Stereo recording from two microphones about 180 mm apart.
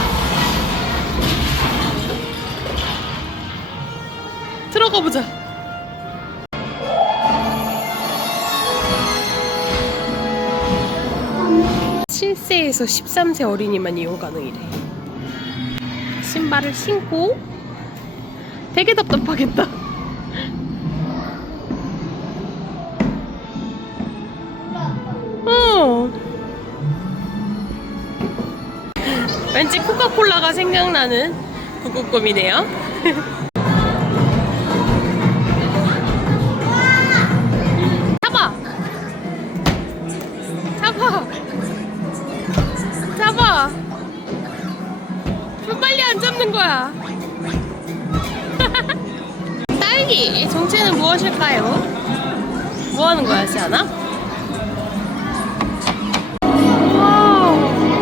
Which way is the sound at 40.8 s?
5° right (ahead or behind).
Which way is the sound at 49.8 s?
25° right (ahead or behind).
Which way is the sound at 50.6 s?
15° right (ahead or behind).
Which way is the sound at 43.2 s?
10° right (ahead or behind).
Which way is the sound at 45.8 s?
10° right (ahead or behind).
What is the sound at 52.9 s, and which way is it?
Speech, 5° right (ahead or behind).